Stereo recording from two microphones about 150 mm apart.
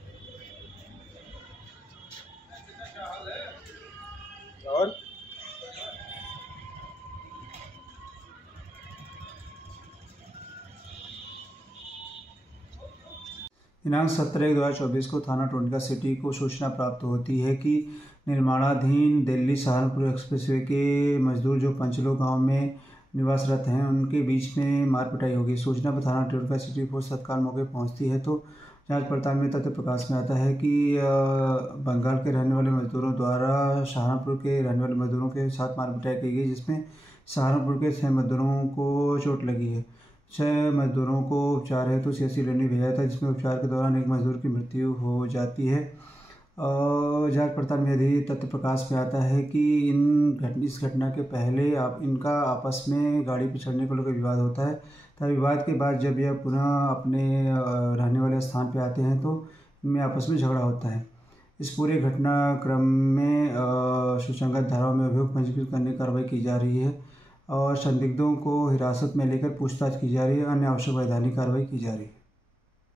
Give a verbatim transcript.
और दिनांक सत्रह एक दो हज़ार चौबीस को थाना टोटका सिटी को सूचना प्राप्त होती है कि निर्माणाधीन दिल्ली सहारनपुर एक्सप्रेसवे के मजदूर जो पंचलो गांव में निवासरत हैं उनके बीच में मार पिटाई होगी। सूचना पर थाना टोटका सिटी पुलिस तत्काल मौके पहुंचती है तो जांच पड़ताल में तथ्य प्रकाश में आता है कि बंगाल के रहने वाले मजदूरों द्वारा सहारनपुर के रहने वाले मजदूरों के साथ मार पिटाई की गई, जिसमें सहारनपुर के छः मजदूरों को चोट लगी है। छः मजदूरों को उपचार हेतु तो सीएससी लेने भेजा था, जिसमें उपचार के दौरान एक मजदूर की मृत्यु हो जाती है। जांच पड़ताल में यदि तथ्य प्रकाश में आता है कि इन घटना इस घटना के पहले आप इनका आपस में गाड़ी पर चढ़ने को लेकर विवाद होता है। तब विवाद के बाद जब यह पुनः अपने रहने वाले स्थान पर आते हैं तो इनमें आपस में झगड़ा होता है। इस पूरे घटनाक्रम में सुसंगत धाराओं में अभियोग पंजीकृत करने की कार्रवाई की जा रही है और संदिग्धों को हिरासत में लेकर पूछताछ की जा रही है। अन्य आवश्यक वैधानिक कार्रवाई की जा रही है।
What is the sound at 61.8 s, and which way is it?
A man's voice, 15° left (ahead or behind).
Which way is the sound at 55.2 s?
20° left (ahead or behind).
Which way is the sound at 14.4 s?
15° left (ahead or behind).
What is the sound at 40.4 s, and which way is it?
Speech, 20° left (ahead or behind).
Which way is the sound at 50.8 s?
15° left (ahead or behind).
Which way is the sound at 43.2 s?
15° left (ahead or behind).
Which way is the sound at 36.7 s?
20° left (ahead or behind).